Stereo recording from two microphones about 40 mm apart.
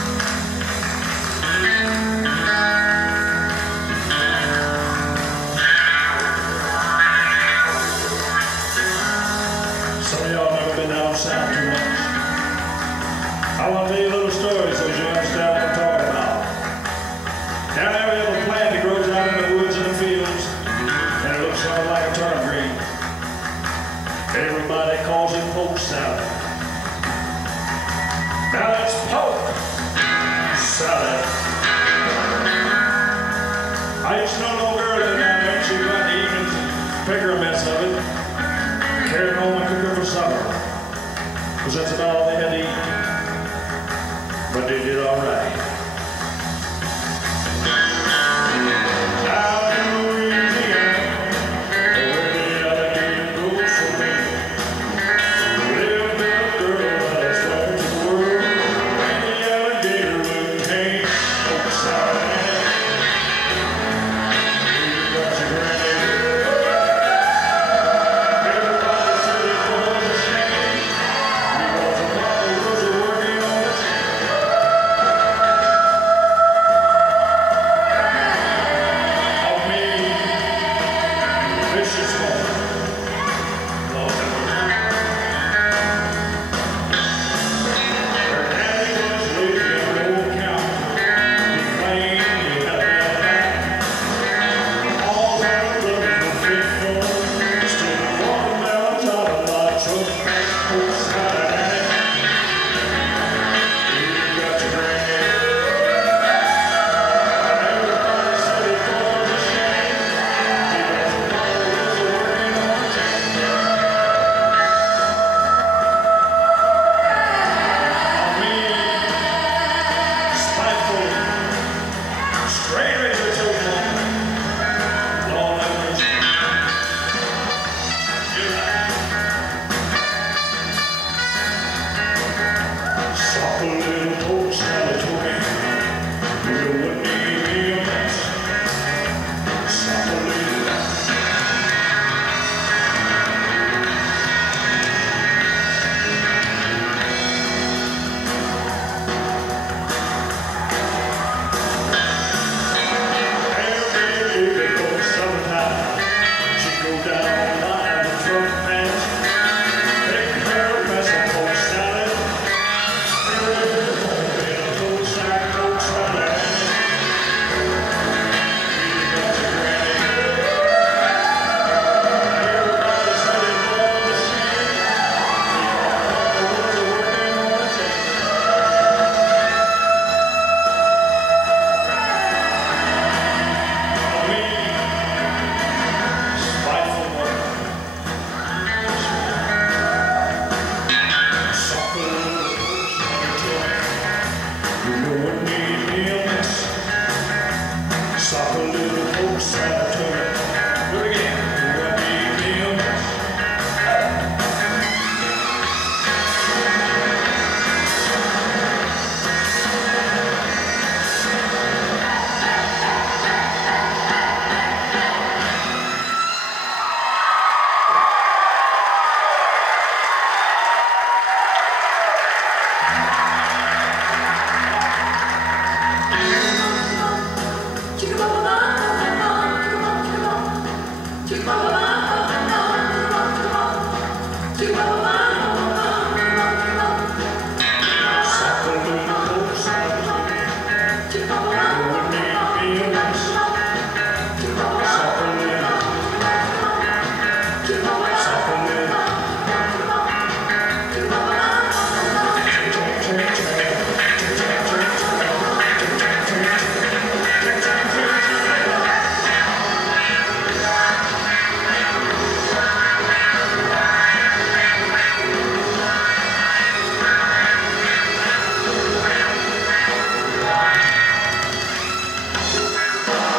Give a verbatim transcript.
Some of y'all never been down south too much. I want to tell you a little story so you understand what I'm talking about. Down there we have a plant that grows out in the woods and the fields, and it looks sort of like a turnip green. Everybody calls it poke salad. Now it's poke salad. I used to know a little girl down there, and she'd go out in the evenings and pick her a mess of it, carry it home and cook it for supper, because that's about all they had to eat. But they did all right. Out in Louisiana, where the alligator goes for me, lived a girl that I swear to the world, and the alligator would hang poke salad. He got your granny. Everybody said it was a shame, because the mama was working on the chain.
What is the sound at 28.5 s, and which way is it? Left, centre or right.
Music, centre.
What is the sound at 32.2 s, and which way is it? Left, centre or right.
Music, centre.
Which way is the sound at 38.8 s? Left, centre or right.
Centre.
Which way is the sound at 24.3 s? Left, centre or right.
Centre.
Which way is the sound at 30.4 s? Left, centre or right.
Centre.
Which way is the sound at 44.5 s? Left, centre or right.
Centre.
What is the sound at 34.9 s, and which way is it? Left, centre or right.
Music, centre.